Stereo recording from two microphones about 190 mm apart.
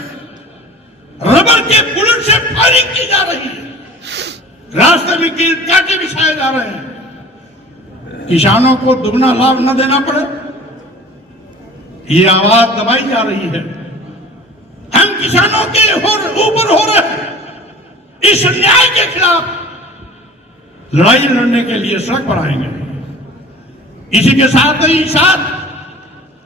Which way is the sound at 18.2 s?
30° left (ahead or behind).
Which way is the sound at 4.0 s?
65° right (ahead or behind).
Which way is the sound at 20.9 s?
35° left (ahead or behind).